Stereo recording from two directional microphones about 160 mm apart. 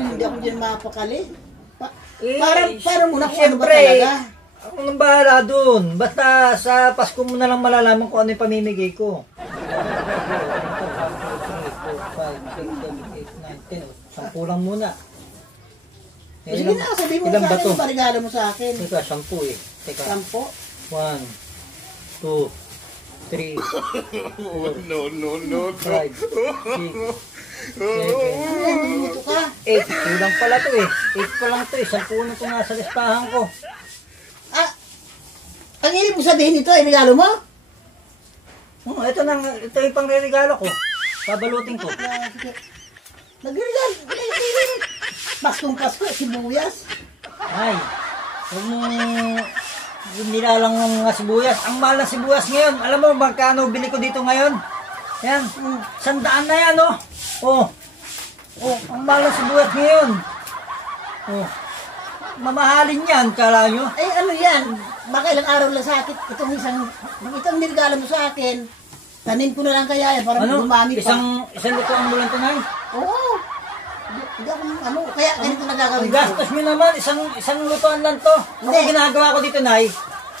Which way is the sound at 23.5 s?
Centre (ahead or behind).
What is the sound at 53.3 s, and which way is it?
Speech, 5° left (ahead or behind).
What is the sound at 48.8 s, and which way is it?
Speech, centre (ahead or behind).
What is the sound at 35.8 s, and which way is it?
A woman's voice, 45° left (ahead or behind).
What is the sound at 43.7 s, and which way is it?
Speech, centre (ahead or behind).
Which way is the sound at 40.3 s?
Centre (ahead or behind).